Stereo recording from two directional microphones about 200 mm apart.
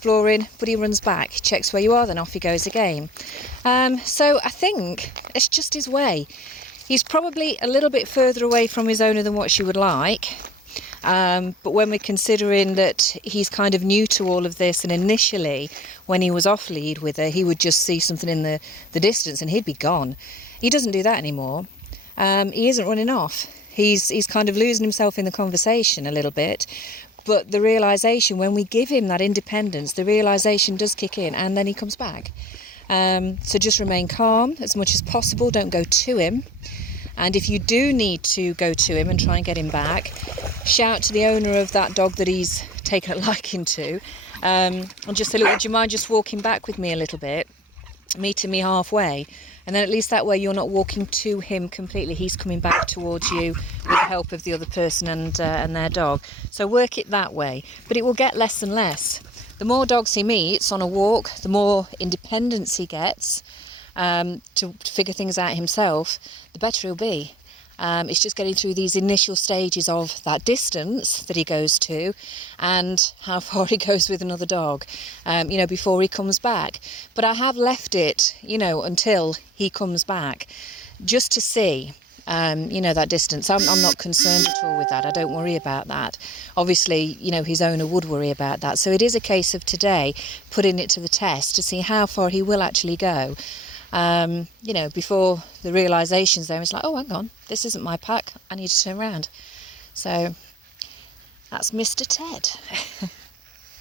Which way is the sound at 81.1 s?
45° left (ahead or behind).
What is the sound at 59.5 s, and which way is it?
Speech, 30° left (ahead or behind).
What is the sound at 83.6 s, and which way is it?
Speech, 35° left (ahead or behind).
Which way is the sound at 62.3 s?
30° left (ahead or behind).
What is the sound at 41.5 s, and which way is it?
Speech, 40° left (ahead or behind).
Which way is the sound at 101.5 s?
30° left (ahead or behind).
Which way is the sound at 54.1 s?
35° left (ahead or behind).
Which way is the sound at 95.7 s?
35° left (ahead or behind).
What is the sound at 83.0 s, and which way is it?
Speech, 45° left (ahead or behind).